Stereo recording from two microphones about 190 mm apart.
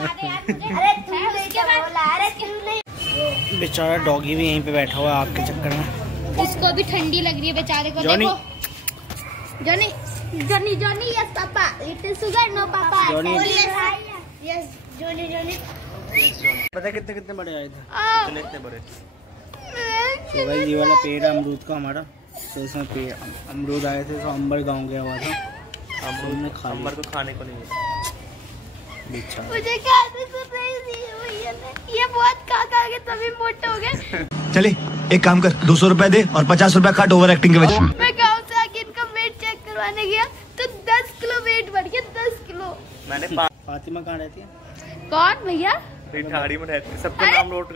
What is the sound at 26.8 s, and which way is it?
A man's voice, 15° right (ahead or behind).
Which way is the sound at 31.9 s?
5° left (ahead or behind).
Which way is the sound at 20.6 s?
40° right (ahead or behind).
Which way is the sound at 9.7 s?
25° right (ahead or behind).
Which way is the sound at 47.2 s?
5° left (ahead or behind).